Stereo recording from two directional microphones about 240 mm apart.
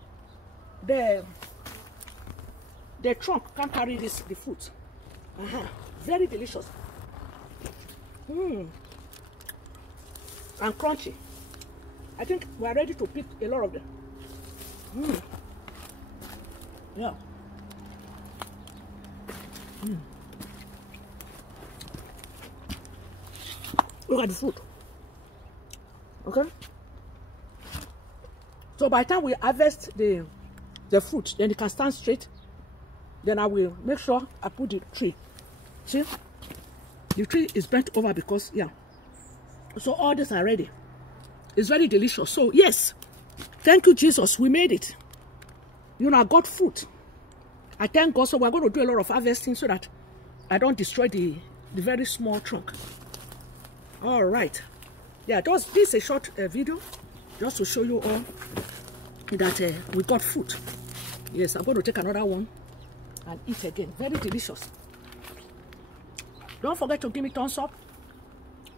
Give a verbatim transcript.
the the trunk can't carry this the fruit. Uh-huh. Very delicious. Mm. And crunchy. I think we are ready to pick a lot of them. Mm. Yeah. Mm. Look at the fruit. Okay. So by the time we harvest the the fruit, then it can stand straight. Then I will make sure I put the tree. See, the tree is bent over because yeah. So all these are ready. It's very delicious. So yes, thank you, Jesus. We made it. You know, I got fruit. I thank God. So we're going to do a lot of harvesting so that I don't destroy the the very small trunk. All right. Yeah, just this is a short uh, video just to show you all that uh, we got fruit. Yes, I'm going to take another one and eat again. Very delicious. Don't forget to give me thumbs up,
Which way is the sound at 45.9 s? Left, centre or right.
Left.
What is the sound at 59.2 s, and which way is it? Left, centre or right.
Speech, left.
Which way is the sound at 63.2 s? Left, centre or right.
Left.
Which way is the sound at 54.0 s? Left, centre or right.
Left.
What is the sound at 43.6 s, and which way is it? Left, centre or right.
Speech, left.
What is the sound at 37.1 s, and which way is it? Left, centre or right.
Speech, left.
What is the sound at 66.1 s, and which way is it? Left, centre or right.
Speech, centre.